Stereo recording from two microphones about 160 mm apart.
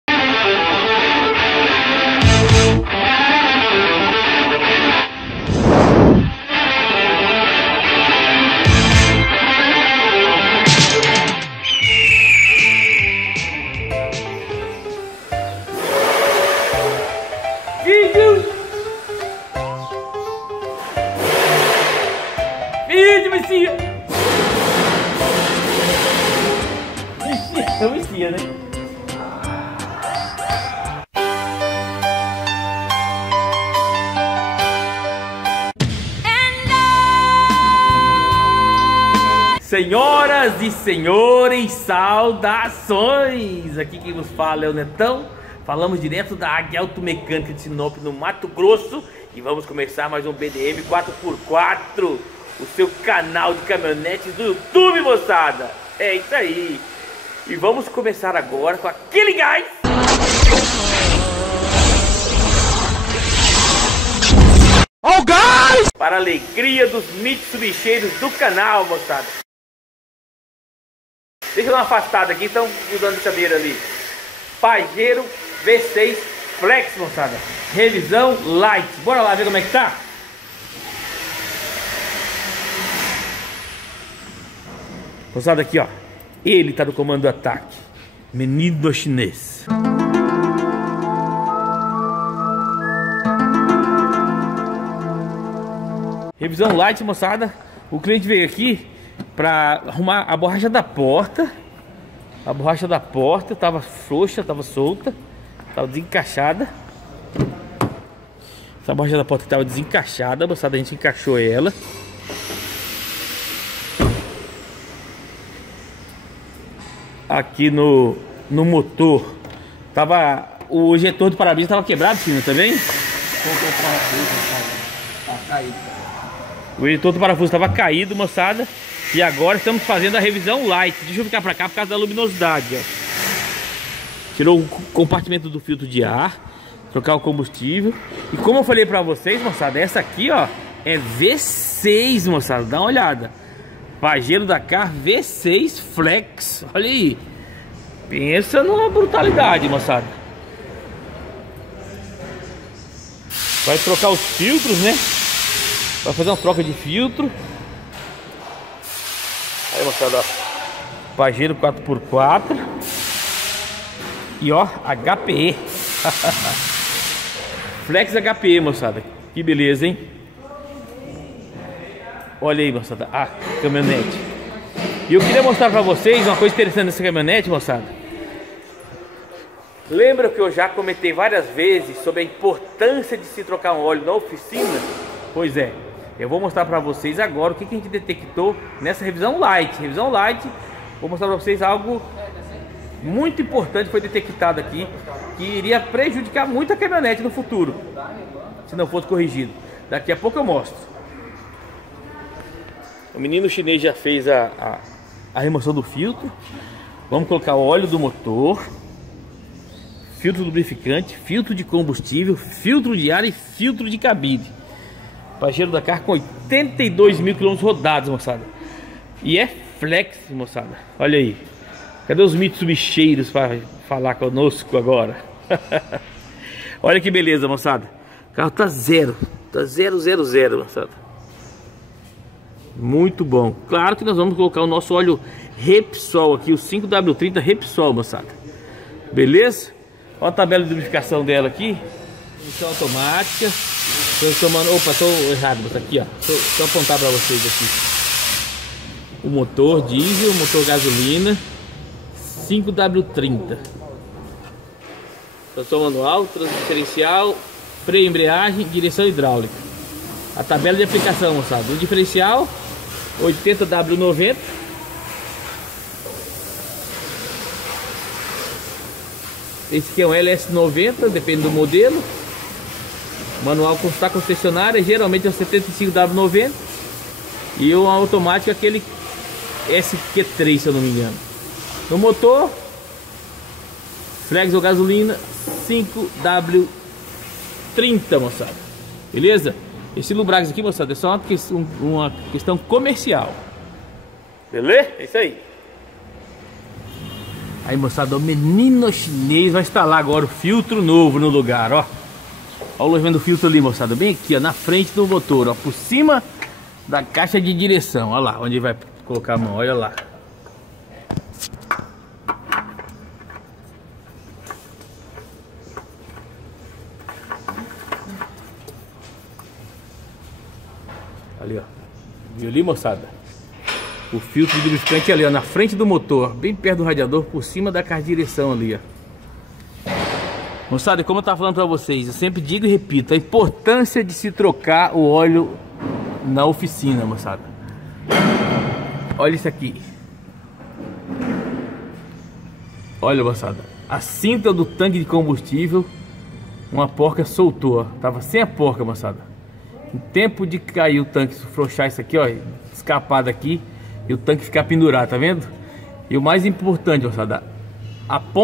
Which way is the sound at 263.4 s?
25° left (ahead or behind).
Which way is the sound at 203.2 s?
45° left (ahead or behind).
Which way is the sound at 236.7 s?
5° right (ahead or behind).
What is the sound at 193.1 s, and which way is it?
A woman's voice, 15° left (ahead or behind).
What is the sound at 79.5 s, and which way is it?
Speech, 20° left (ahead or behind).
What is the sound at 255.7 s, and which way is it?
Speech, 30° left (ahead or behind).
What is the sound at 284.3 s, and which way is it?
Speech, 30° left (ahead or behind).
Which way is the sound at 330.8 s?
30° left (ahead or behind).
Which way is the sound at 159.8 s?
10° left (ahead or behind).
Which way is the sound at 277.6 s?
30° left (ahead or behind).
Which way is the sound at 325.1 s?
20° left (ahead or behind).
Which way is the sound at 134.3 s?
35° left (ahead or behind).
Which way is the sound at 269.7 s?
25° left (ahead or behind).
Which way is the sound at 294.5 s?
15° left (ahead or behind).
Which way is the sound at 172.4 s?
5° right (ahead or behind).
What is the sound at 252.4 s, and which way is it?
Speech, 30° left (ahead or behind).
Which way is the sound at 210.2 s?
15° left (ahead or behind).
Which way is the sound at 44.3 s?
5° left (ahead or behind).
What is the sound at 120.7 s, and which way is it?
Speech, 25° left (ahead or behind).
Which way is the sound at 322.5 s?
20° left (ahead or behind).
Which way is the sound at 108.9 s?
35° left (ahead or behind).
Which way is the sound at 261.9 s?
30° left (ahead or behind).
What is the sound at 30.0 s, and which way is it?
Music, centre (ahead or behind).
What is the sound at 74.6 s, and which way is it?
Speech, 10° left (ahead or behind).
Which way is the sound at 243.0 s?
30° left (ahead or behind).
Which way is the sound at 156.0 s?
Centre (ahead or behind).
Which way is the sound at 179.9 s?
15° left (ahead or behind).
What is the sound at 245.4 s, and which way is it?
Speech, 30° left (ahead or behind).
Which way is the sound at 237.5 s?
20° left (ahead or behind).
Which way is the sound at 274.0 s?
30° left (ahead or behind).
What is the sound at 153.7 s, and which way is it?
Sanding, 15° right (ahead or behind).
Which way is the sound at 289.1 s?
30° left (ahead or behind).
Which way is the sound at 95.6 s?
Centre (ahead or behind).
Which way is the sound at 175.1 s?
Centre (ahead or behind).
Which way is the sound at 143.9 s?
15° left (ahead or behind).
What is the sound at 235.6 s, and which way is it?
A man's voice, 15° left (ahead or behind).